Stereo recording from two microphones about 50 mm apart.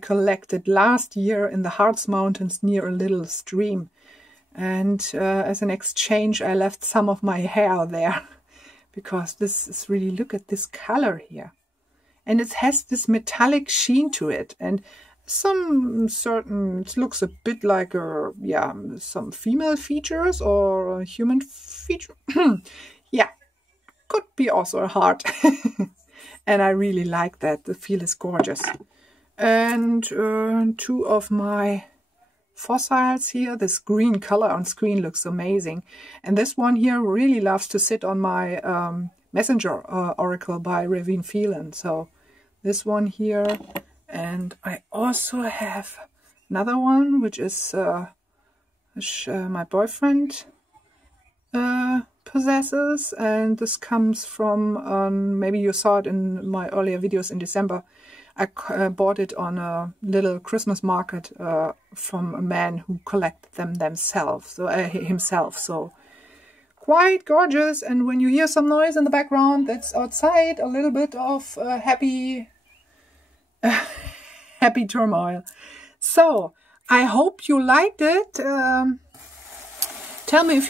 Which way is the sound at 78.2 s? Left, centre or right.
Right.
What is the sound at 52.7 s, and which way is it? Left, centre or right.
Speech, right.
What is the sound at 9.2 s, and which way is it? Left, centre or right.
Speech, centre.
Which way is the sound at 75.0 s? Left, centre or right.
Centre.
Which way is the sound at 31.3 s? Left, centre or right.
Centre.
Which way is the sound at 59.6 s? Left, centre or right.
Centre.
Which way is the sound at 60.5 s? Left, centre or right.
Centre.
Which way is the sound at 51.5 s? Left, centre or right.
Centre.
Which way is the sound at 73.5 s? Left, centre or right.
Centre.